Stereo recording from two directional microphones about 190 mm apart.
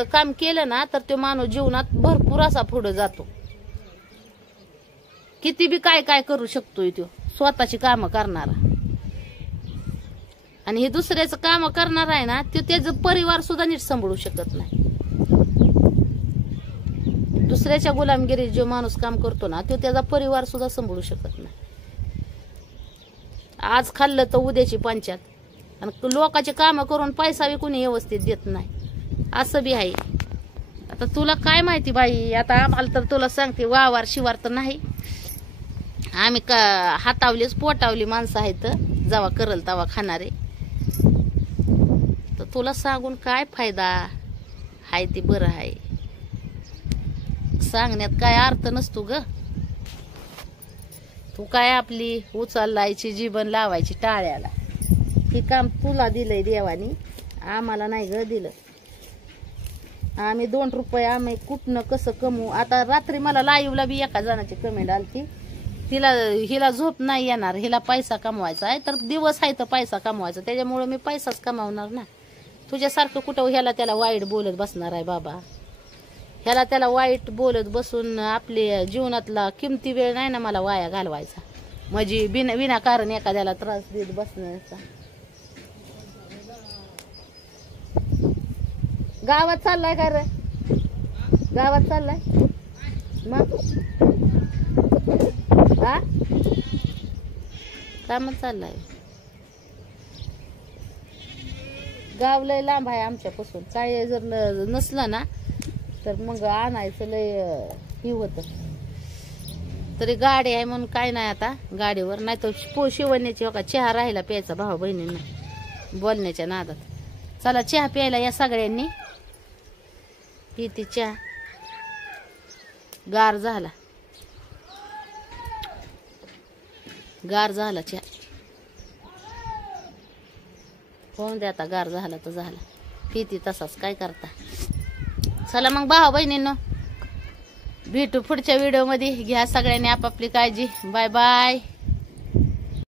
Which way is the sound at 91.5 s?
15° right (ahead or behind).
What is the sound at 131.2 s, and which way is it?
A woman's voice, 10° right (ahead or behind).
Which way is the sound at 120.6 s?
Centre (ahead or behind).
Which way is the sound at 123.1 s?
Centre (ahead or behind).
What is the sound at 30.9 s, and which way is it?
Speech, centre (ahead or behind).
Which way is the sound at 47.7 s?
5° left (ahead or behind).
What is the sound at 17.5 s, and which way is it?
A woman's voice, centre (ahead or behind).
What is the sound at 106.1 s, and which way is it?
A woman's voice, 10° right (ahead or behind).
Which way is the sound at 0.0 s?
5° right (ahead or behind).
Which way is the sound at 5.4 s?
5° right (ahead or behind).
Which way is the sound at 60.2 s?
15° right (ahead or behind).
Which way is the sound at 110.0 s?
Centre (ahead or behind).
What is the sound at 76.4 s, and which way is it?
Speech, centre (ahead or behind).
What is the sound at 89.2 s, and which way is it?
A woman's voice, 15° right (ahead or behind).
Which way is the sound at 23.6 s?
Centre (ahead or behind).